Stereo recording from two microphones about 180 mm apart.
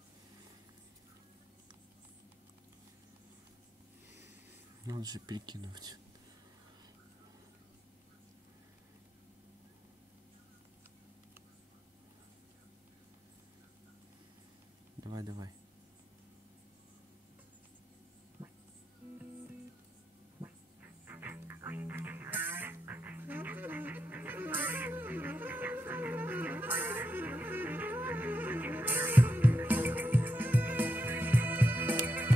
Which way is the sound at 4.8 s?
20° right (ahead or behind).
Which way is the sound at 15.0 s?
25° right (ahead or behind).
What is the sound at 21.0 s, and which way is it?
Music, 10° right (ahead or behind).